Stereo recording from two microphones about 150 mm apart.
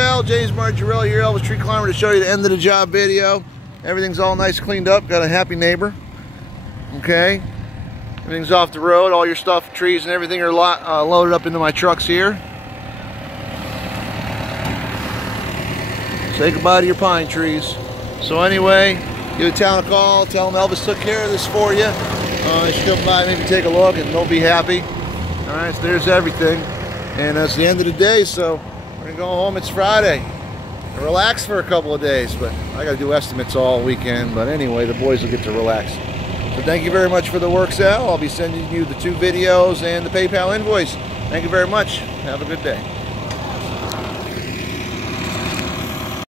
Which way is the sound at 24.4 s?
15° left (ahead or behind).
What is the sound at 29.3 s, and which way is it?
Speech, centre (ahead or behind).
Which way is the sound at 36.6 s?
Centre (ahead or behind).